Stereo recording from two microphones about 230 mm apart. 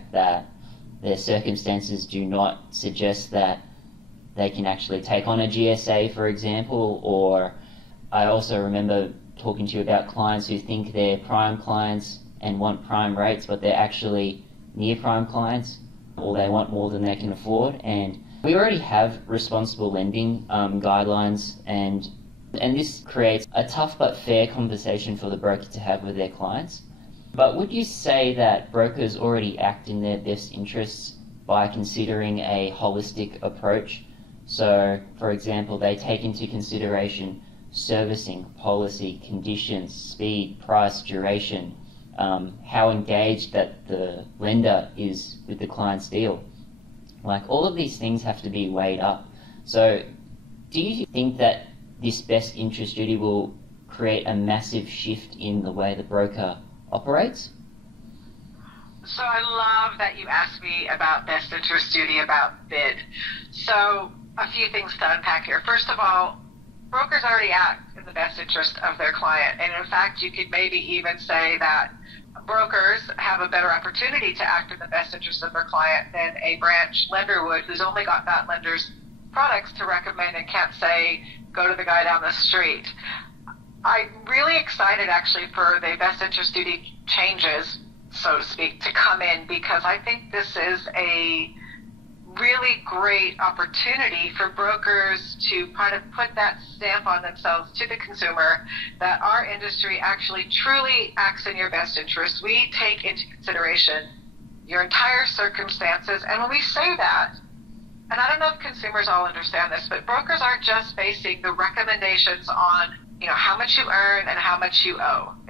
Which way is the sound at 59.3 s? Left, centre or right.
Left.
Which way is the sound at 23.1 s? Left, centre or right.
Left.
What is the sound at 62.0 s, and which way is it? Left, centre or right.
Speech, left.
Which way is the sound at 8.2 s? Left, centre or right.
Left.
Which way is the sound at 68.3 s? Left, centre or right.
Centre.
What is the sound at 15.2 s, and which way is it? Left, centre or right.
Speech, left.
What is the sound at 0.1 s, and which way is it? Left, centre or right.
Speech, left.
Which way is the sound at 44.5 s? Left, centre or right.
Left.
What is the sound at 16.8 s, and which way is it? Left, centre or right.
Speech, left.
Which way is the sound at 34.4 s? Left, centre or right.
Left.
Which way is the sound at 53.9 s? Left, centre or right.
Left.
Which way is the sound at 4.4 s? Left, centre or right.
Left.